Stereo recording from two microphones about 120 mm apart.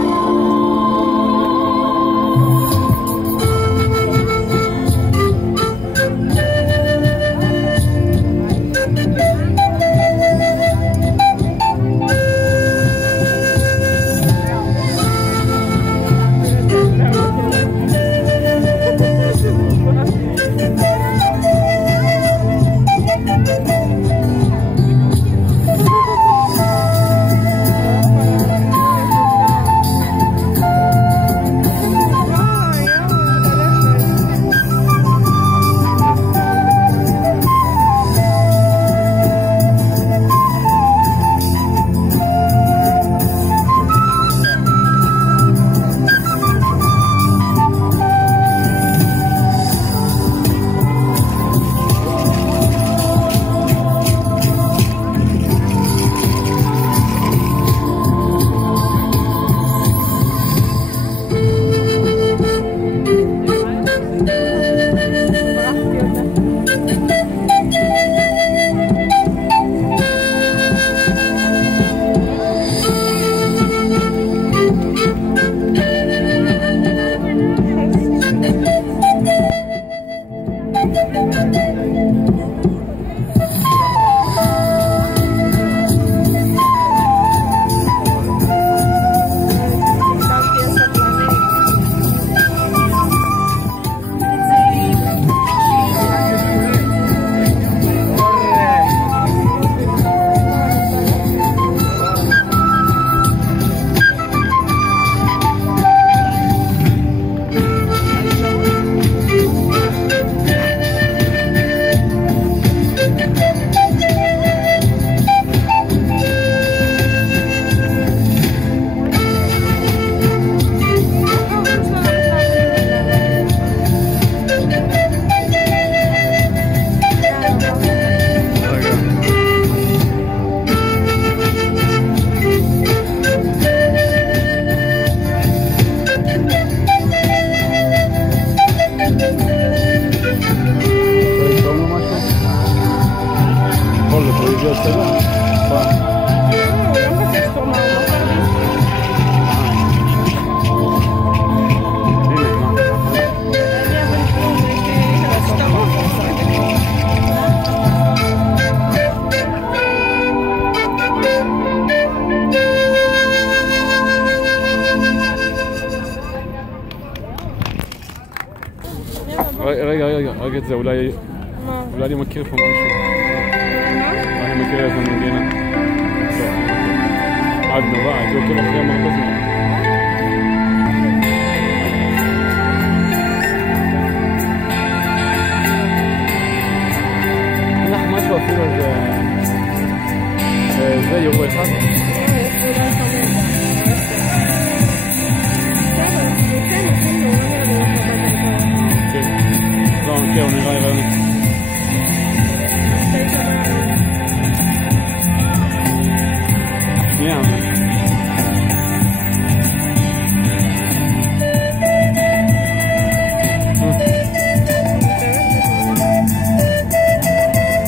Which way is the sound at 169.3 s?
5° left (ahead or behind).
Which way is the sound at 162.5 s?
Centre (ahead or behind).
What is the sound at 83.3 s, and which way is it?
Music, 15° left (ahead or behind).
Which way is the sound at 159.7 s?
Centre (ahead or behind).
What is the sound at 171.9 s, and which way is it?
Music, 10° left (ahead or behind).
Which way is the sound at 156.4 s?
Centre (ahead or behind).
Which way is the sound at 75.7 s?
45° left (ahead or behind).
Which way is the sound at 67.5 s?
15° left (ahead or behind).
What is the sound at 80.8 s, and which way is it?
Music, 15° left (ahead or behind).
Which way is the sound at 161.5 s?
30° left (ahead or behind).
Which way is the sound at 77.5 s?
5° left (ahead or behind).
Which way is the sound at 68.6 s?
15° left (ahead or behind).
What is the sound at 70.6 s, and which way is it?
Music, 10° left (ahead or behind).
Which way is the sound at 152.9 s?
Centre (ahead or behind).